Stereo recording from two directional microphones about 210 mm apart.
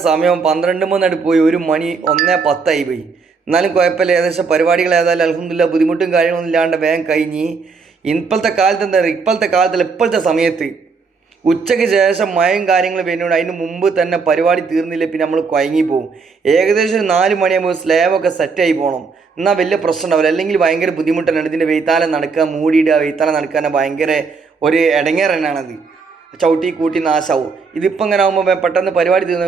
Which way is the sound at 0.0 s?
Centre (ahead or behind).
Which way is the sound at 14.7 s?
Centre (ahead or behind).